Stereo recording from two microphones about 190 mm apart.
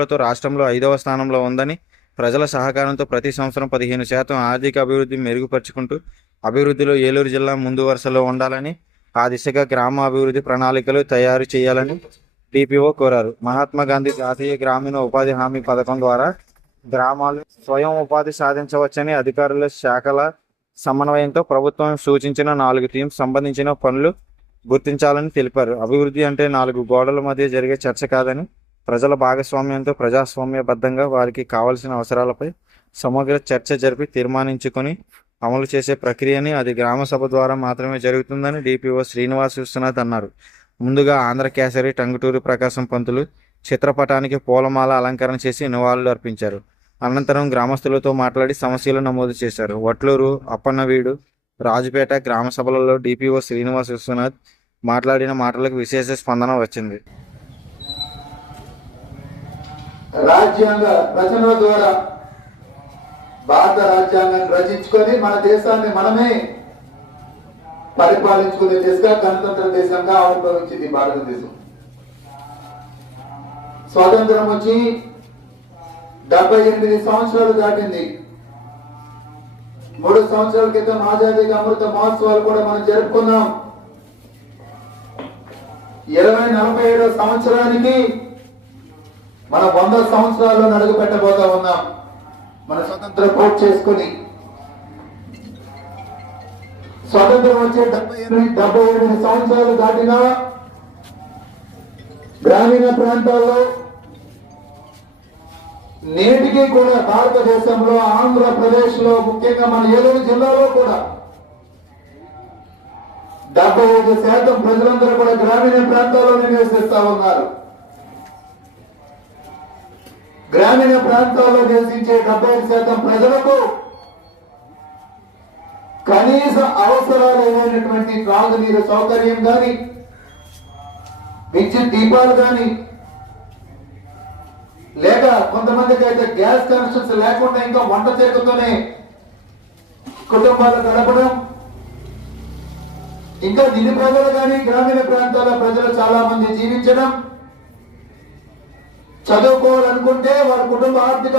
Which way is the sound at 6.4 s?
20° left (ahead or behind).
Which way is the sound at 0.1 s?
15° left (ahead or behind).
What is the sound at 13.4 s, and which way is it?
Speech, 15° left (ahead or behind).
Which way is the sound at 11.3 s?
Centre (ahead or behind).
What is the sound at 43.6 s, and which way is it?
Speech, 5° right (ahead or behind).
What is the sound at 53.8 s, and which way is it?
Speech, 15° left (ahead or behind).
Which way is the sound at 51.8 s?
Centre (ahead or behind).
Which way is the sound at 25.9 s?
Centre (ahead or behind).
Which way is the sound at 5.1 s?
Centre (ahead or behind).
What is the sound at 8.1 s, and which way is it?
Speech, centre (ahead or behind).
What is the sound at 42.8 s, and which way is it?
Speech, centre (ahead or behind).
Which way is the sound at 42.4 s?
15° left (ahead or behind).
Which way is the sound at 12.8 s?
Centre (ahead or behind).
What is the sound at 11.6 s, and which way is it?
Speech, 15° left (ahead or behind).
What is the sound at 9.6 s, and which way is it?
Speech, 15° left (ahead or behind).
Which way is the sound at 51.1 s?
10° left (ahead or behind).